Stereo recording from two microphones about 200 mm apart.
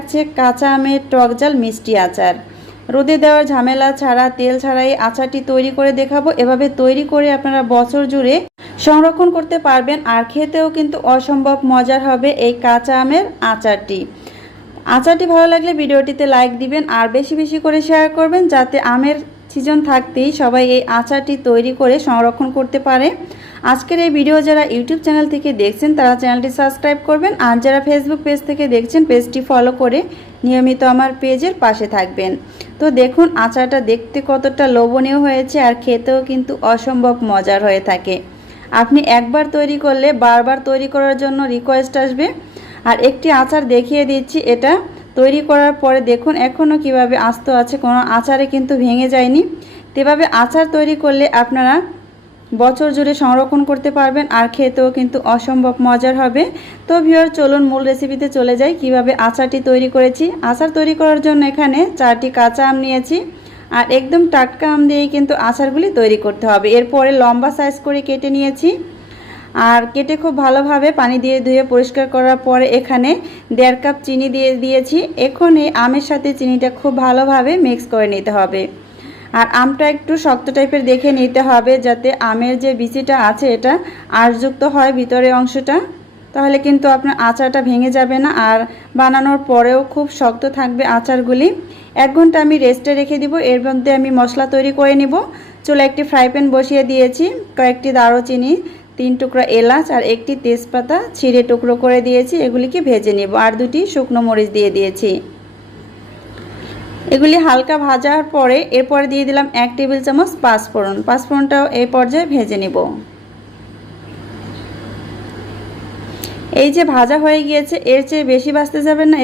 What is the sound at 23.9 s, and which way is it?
A woman's voice, 55° left (ahead or behind).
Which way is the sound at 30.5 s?
55° left (ahead or behind).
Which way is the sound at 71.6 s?
55° left (ahead or behind).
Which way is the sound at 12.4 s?
30° left (ahead or behind).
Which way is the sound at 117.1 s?
55° left (ahead or behind).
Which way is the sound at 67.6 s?
55° left (ahead or behind).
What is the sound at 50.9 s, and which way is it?
A woman's voice, 55° left (ahead or behind).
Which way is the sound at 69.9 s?
55° left (ahead or behind).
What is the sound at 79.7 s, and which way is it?
A woman's voice, 55° left (ahead or behind).